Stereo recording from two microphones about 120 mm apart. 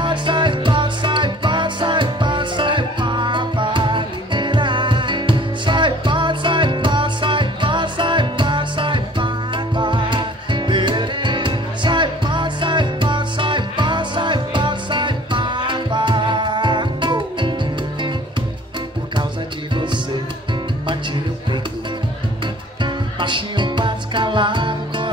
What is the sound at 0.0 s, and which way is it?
Music, 40° right (ahead or behind).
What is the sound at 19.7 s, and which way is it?
Music, 40° right (ahead or behind).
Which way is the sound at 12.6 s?
40° right (ahead or behind).